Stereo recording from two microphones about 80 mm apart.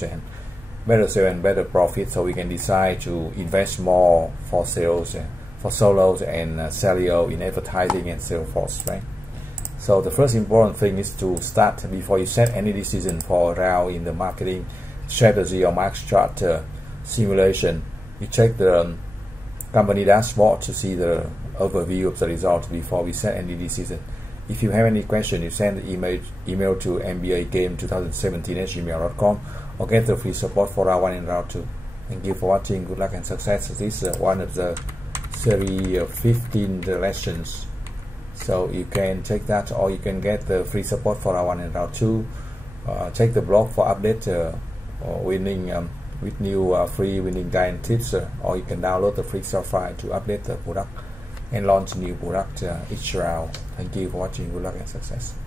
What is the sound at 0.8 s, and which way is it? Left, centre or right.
Speech, right.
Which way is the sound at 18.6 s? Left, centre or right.
Right.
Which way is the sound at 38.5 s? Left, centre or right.
Right.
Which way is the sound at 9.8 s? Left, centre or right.
Right.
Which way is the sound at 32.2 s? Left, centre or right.
Right.